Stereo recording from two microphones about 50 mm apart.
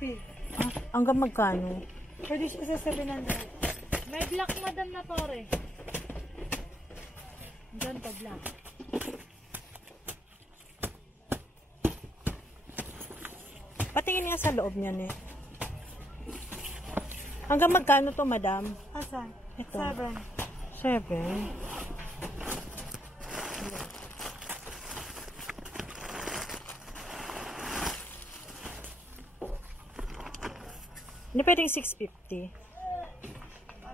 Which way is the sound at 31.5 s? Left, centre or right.
Left.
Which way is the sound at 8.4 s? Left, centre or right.
Right.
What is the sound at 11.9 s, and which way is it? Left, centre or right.
Clip-clop, right.